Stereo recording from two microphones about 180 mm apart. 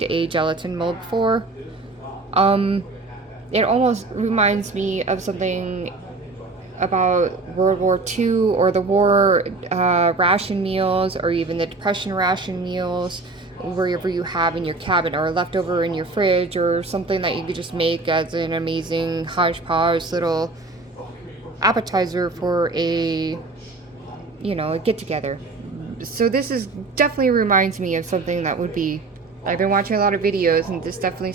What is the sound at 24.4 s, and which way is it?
A woman's voice, 30° right (ahead or behind).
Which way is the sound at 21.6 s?
20° right (ahead or behind).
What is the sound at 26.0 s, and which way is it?
A woman's voice, 55° right (ahead or behind).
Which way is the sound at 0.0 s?
30° right (ahead or behind).